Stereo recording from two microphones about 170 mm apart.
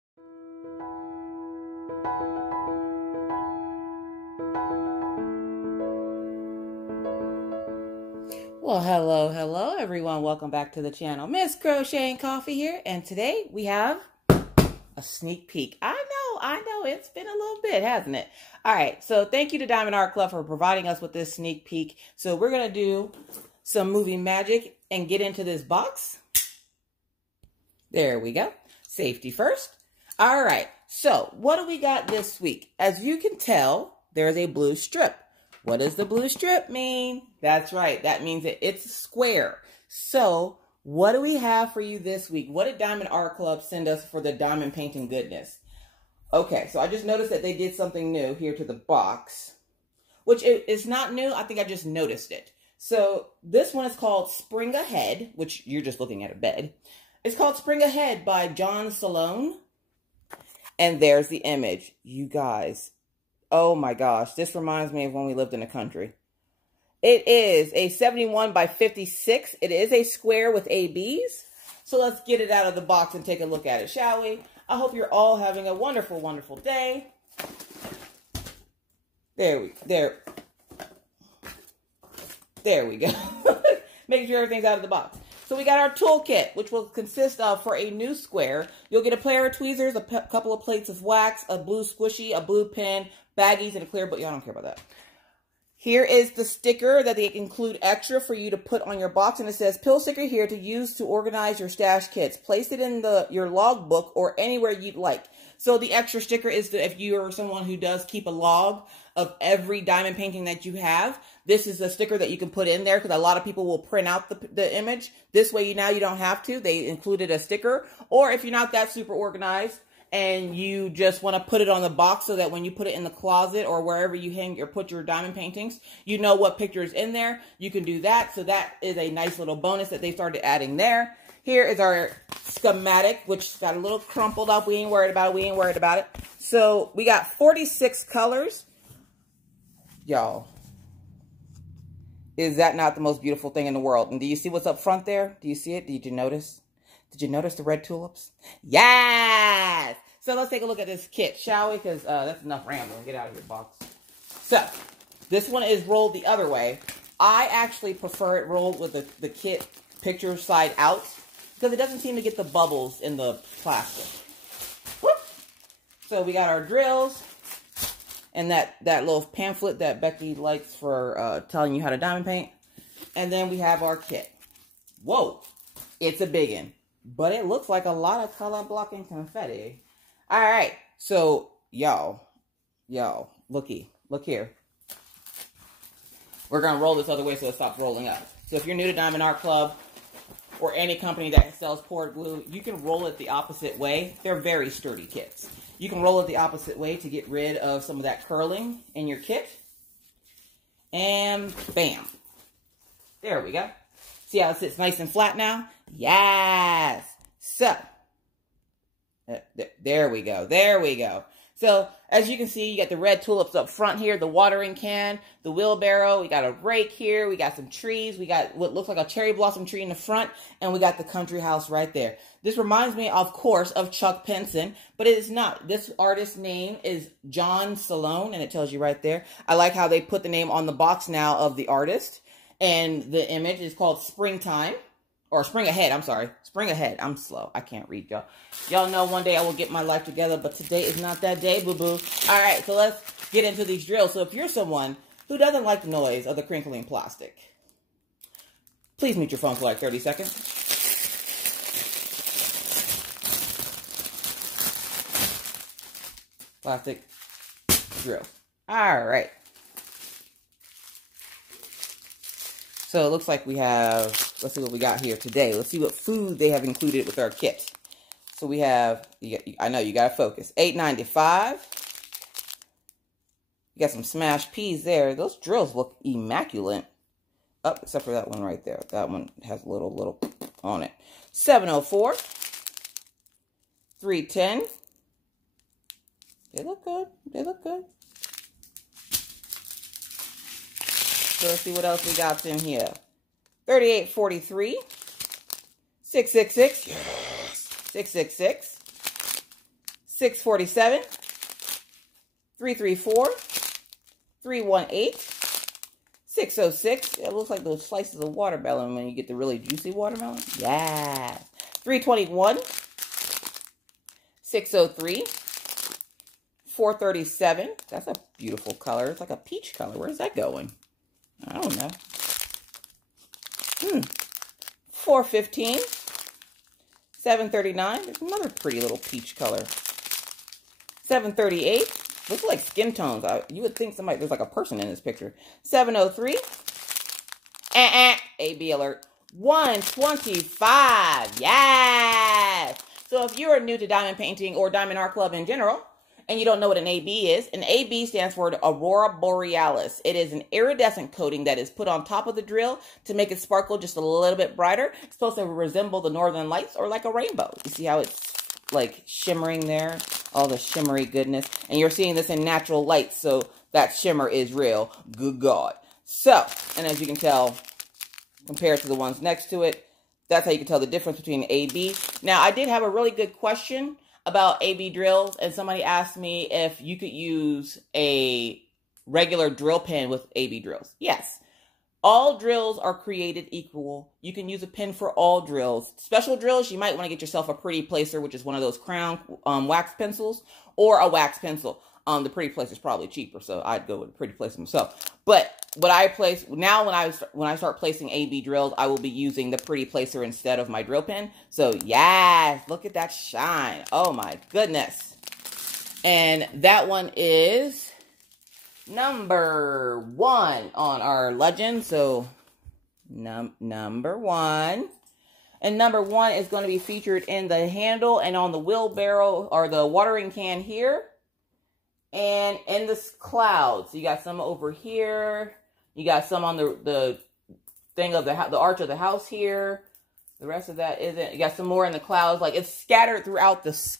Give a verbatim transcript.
Well, hello, hello, everyone. Welcome back to the channel. Miss Crochet and Coffee here, and today we have a sneak peek. I know, I know, it's been a little bit, hasn't it? All right, so thank you to Diamond Art Club for providing us with this sneak peek. So we're going to do some moving magic and get into this box. There we go. Safety first. All right, so what do we got this week? As you can tell, there's a blue strip. What does the blue strip mean? That's right. That means that it's a square. So what do we have for you this week? What did Diamond Art Club send us for the diamond painting goodness? Okay, so I just noticed that they did something new here to the box, which is not new. I think I just noticed it. So this one is called Spring Ahead, which you're just looking at a bed. It's called Spring Ahead by John Salone. And there's the image. You guys, oh my gosh, this reminds me of when we lived in the country. It is a seventy-one by fifty-six. It is a square with A Bs. So let's get it out of the box and take a look at it, shall we? I hope you're all having a wonderful, wonderful day. There we, there, there we go. Making sure everything's out of the box. So we got our toolkit, which will consist of, for a new square, you'll get a pair of tweezers, a couple of plates of wax, a blue squishy, a blue pen, baggies, and a clear book. Y'all don't care about that. Here is the sticker that they include extra for you to put on your box, and it says, pill sticker here to use to organize your stash kits. Place it in the your log book or anywhere you'd like. So the extra sticker is that if you are someone who does keep a log of every diamond painting that you have, this is a sticker that you can put in there, because a lot of people will print out the, the image. This way, you now you don't have to. They included a sticker. Or if you're not that super organized and you just want to put it on the box so that when you put it in the closet or wherever you hang or put your diamond paintings, you know what picture is in there. You can do that. So that is a nice little bonus that they started adding there. Here is our schematic, which got a little crumpled up. We ain't worried about it. We ain't worried about it. So we got forty-six colors. Y'all, is that not the most beautiful thing in the world? And do you see what's up front there? Do you see it? Did you notice? Did you notice the red tulips? Yes! So let's take a look at this kit, shall we? Because uh, that's enough rambling. Get out of your box. So, this one is rolled the other way. I actually prefer it rolled with the, the kit picture side out, because it doesn't seem to get the bubbles in the plastic. Whoop. So we got our drills, and that, that little pamphlet that Becky likes for uh, telling you how to diamond paint. And then we have our kit. Whoa! It's a big one. But it looks like a lot of color blocking confetti. All right. So, y'all, y'all, looky, look here. We're going to roll this other way so it stops rolling up. So if you're new to Diamond Art Club or any company that sells poured glue, you can roll it the opposite way. They're very sturdy kits. You can roll it the opposite way to get rid of some of that curling in your kit. And bam. There we go. See how it sits nice and flat now? Yes. So, uh, th there we go. There we go. So, as you can see, you got the red tulips up front here, the watering can, the wheelbarrow. We got a rake here. We got some trees. We got what looks like a cherry blossom tree in the front. And we got the country house right there. This reminds me, of course, of Chuck Pinson, but it is not. This artist's name is John Salone, and it tells you right there. I like how they put the name on the box now of the artist. And the image is called Springtime. Or Spring Ahead, I'm sorry. Spring Ahead. I'm slow. I can't read, y'all. Y'all know one day I will get my life together, but today is not that day, boo-boo. All right, so let's get into these drills. So if you're someone who doesn't like the noise of the crinkling plastic, please mute your phone for like thirty seconds. Plastic drill. All right. So it looks like we have, let's see what we got here today. Let's see what food they have included with our kit. So we have, you got, I know you got to focus, eight ninety-five. You got some smashed peas there. Those drills look immaculate. Oh, except for that one right there. That one has a little, little on it. seven oh four. three ten. They look good. They look good. So let's see what else we got in here. thirty-eight forty-three. six sixty-six. Yes. six sixty-six. six forty-seven. three thirty-four. three eighteen. six oh six. It looks like those slices of watermelon when you get the really juicy watermelon. Yeah. three twenty-one. six oh three. four thirty-seven. That's a beautiful color. It's like a peach color. Where's that going? I don't know. Hmm. four fifteen. seven thirty-nine. There's another pretty little peach color. seven thirty-eight. Looks like skin tones. I, you would think somebody, there's like a person in this picture. seven oh three. Uh-uh. A B alert. one twenty-five. Yes. So if you are new to diamond painting or diamond art club in general, and you don't know what an A B is, an A B stands for Aurora Borealis. It is an iridescent coating that is put on top of the drill to make it sparkle just a little bit brighter. It's supposed to resemble the northern lights or like a rainbow. You see how it's like shimmering there? All the shimmery goodness. And you're seeing this in natural light, so that shimmer is real. Good God. So, and as you can tell, compared to the ones next to it, that's how you can tell the difference between A B. Now, I did have a really good question about A B drills, and somebody asked me if you could use a regular drill pen with A B drills. Yes. All drills are created equal. You can use a pen for all drills. Special drills, you might want to get yourself a Pretty Placer, which is one of those crown um, wax pencils, or a wax pencil. Um, the Pretty Placer is probably cheaper, so I'd go with the Pretty Placer myself. But what I place now, when I when I start placing A B drills, I will be using the Pretty Placer instead of my drill pen. So yes, look at that shine! Oh my goodness! And that one is number one on our legend. So num number one. And number one is going to be featured in the handle and on the wheelbarrow or the watering can here. And in this cloud. So you got some over here. You got some on the, the thing of the, the arch of the house here. The rest of that isn't. You got some more in the clouds. Like it's scattered throughout the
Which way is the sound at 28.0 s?
30° right (ahead or behind).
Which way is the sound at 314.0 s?
5° right (ahead or behind).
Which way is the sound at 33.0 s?
25° right (ahead or behind).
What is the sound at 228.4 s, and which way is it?
Speech, 30° right (ahead or behind).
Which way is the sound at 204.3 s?
35° right (ahead or behind).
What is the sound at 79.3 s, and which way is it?
Speech, 40° right (ahead or behind).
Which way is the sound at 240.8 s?
60° right (ahead or behind).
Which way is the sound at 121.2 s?
30° right (ahead or behind).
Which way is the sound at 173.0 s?
40° right (ahead or behind).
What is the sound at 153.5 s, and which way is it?
Speech, 10° right (ahead or behind).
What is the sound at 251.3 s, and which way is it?
Crumpling, 55° right (ahead or behind).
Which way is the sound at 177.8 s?
55° right (ahead or behind).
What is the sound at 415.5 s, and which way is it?
Speech, 30° right (ahead or behind).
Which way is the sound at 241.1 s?
25° right (ahead or behind).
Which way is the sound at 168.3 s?
30° right (ahead or behind).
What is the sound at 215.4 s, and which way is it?
Speech, 30° right (ahead or behind).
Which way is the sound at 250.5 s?
45° right (ahead or behind).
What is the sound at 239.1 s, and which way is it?
Speech, 25° right (ahead or behind).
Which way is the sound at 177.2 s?
35° right (ahead or behind).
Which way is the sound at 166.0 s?
35° right (ahead or behind).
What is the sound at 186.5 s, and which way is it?
Speech, 25° right (ahead or behind).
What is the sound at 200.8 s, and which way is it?
Speech, 35° right (ahead or behind).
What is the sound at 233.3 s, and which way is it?
Speech, 45° right (ahead or behind).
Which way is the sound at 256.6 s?
35° right (ahead or behind).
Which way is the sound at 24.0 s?
30° right (ahead or behind).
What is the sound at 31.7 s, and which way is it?
Chopping, 25° left (ahead or behind).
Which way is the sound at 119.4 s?
15° right (ahead or behind).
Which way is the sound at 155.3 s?
40° right (ahead or behind).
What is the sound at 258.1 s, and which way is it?
Speech, 35° right (ahead or behind).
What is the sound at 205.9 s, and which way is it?
Bleat, 30° right (ahead or behind).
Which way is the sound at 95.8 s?
20° right (ahead or behind).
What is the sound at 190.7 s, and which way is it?
Speech, 40° right (ahead or behind).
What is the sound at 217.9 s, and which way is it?
Speech, 25° right (ahead or behind).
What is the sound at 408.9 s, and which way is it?
Speech, 15° right (ahead or behind).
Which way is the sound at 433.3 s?
30° right (ahead or behind).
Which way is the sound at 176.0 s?
20° right (ahead or behind).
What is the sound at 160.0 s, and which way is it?
Speech, 35° right (ahead or behind).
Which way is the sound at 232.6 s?
30° right (ahead or behind).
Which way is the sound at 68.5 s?
10° right (ahead or behind).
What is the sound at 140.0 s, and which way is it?
Speech, 5° right (ahead or behind).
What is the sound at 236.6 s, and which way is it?
Speech, 20° right (ahead or behind).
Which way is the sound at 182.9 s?
35° right (ahead or behind).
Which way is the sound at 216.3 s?
55° right (ahead or behind).